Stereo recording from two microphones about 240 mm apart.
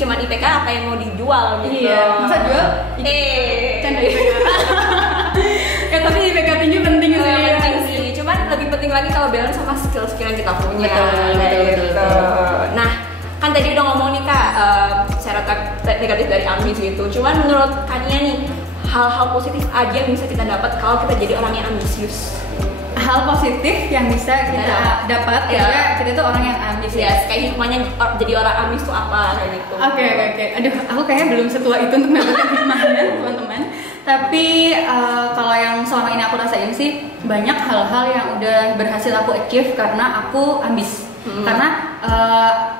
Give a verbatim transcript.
Cuman I P K apa yang mau dijual gitu. Iya, masa jual? Eh, canda I P K. Ya tapi I P K tinggi penting sih. Uh, penting sih, cuman lebih penting lagi kalau balance sama skill-skill yang kita punya. Betul, betul, gitu. betul. Nah, kan tadi udah ngomong nih Kak, uh, stereotip negatif dari ambis gitu. Cuman menurut Kania nih, hal-hal positif aja yang bisa kita dapat kalau kita jadi orang yang ambisius. Hal positif yang bisa kita ya, dapat ya. Ketika kita tuh orang yang ambis ya, yes, kayak hikmahnya jadi orang ambis tuh apa kayak gitu. Oke okay, oke okay, oke. Okay. Aduh, aku kayaknya belum setua itu untuk mendapatkan hikmahnya teman-teman. Tapi uh, kalau yang selama ini aku rasain sih banyak hal-hal yang udah berhasil aku achieve karena aku ambis. Hmm. Karena uh,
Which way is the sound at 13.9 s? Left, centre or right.
Centre.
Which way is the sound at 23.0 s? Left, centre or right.
Centre.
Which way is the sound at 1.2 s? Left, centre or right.
Centre.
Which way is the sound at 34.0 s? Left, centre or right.
Centre.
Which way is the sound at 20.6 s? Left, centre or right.
Centre.